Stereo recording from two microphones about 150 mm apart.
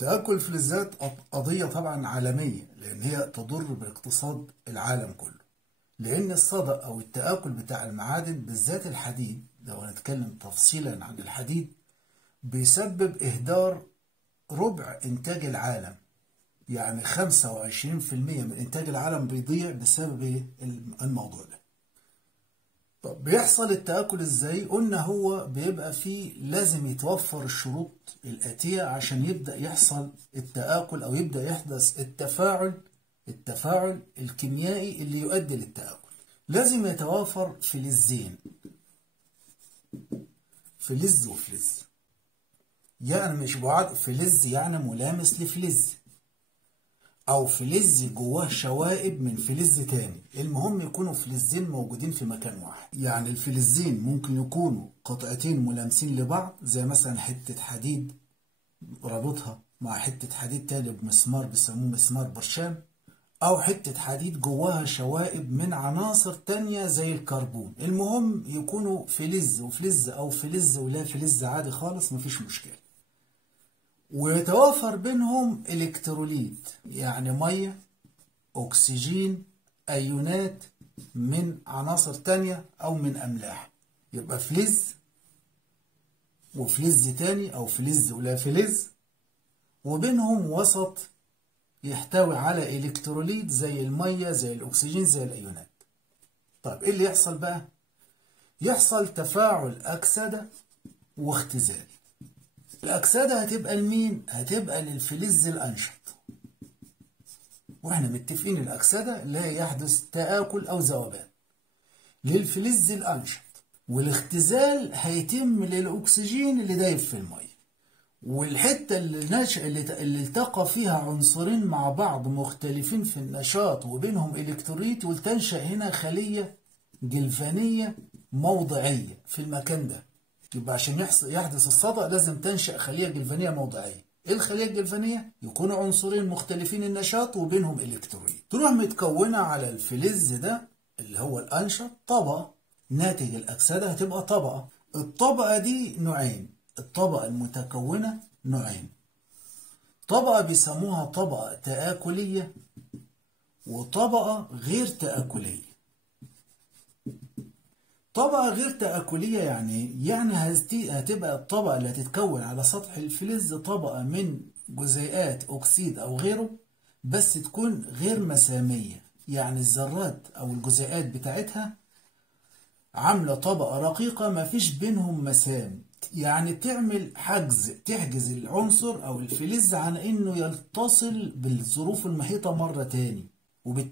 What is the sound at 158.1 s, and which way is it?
A man's voice, 35° right (ahead or behind).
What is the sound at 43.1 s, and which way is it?
Speech, 25° right (ahead or behind).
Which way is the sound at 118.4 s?
25° right (ahead or behind).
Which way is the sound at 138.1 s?
30° right (ahead or behind).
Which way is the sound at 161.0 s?
35° right (ahead or behind).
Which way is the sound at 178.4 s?
35° right (ahead or behind).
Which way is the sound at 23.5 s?
20° right (ahead or behind).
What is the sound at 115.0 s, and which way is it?
Speech, 30° right (ahead or behind).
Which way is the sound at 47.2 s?
35° right (ahead or behind).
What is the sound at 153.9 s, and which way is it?
A man's voice, 30° right (ahead or behind).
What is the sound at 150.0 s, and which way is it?
Speech, 25° right (ahead or behind).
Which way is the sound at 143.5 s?
30° right (ahead or behind).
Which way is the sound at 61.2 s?
30° right (ahead or behind).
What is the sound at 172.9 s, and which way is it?
Speech, 30° right (ahead or behind).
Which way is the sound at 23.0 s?
20° right (ahead or behind).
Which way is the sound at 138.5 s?
30° right (ahead or behind).